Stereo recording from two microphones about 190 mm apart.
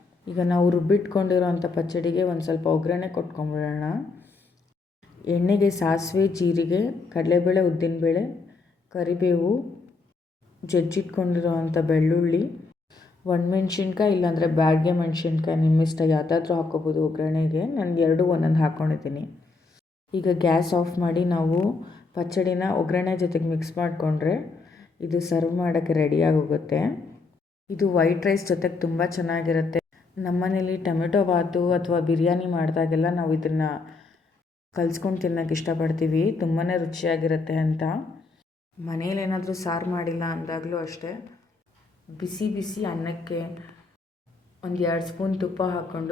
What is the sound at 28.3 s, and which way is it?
A woman's voice, 15° left (ahead or behind).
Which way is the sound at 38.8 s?
20° left (ahead or behind).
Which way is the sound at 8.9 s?
15° left (ahead or behind).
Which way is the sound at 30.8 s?
Centre (ahead or behind).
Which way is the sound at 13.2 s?
20° left (ahead or behind).